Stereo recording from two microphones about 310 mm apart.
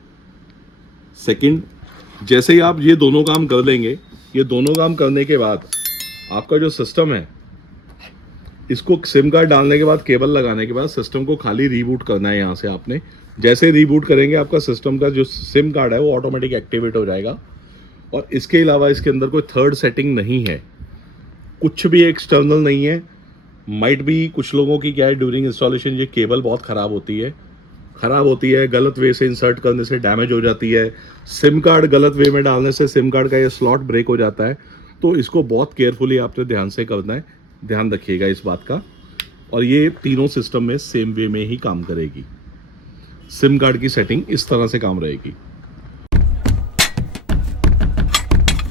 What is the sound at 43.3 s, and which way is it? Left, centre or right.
Speech, right.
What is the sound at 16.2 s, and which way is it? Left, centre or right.
Speech, right.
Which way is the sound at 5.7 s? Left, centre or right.
Centre.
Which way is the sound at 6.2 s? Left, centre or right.
Right.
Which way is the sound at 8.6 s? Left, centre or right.
Right.